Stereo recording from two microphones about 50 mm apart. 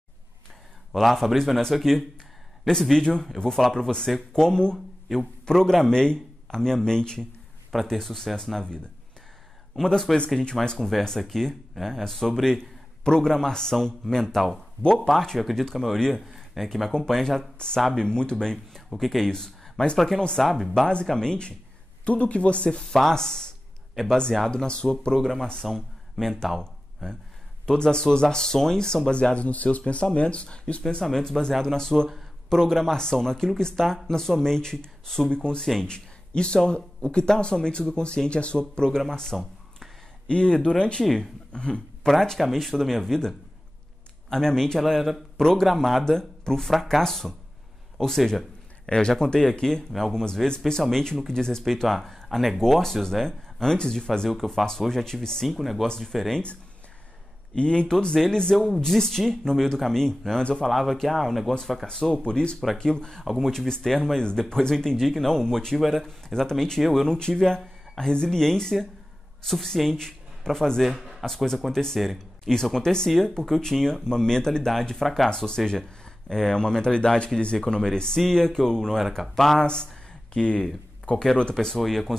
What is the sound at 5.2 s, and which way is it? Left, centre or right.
Speech, centre.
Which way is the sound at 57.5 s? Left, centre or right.
Centre.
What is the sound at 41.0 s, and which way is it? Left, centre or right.
Speech, centre.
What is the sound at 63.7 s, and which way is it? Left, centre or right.
Speech, centre.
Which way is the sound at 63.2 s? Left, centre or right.
Centre.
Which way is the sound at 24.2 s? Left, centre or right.
Centre.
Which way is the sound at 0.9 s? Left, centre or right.
Centre.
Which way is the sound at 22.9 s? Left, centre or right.
Centre.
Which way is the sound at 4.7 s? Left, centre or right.
Centre.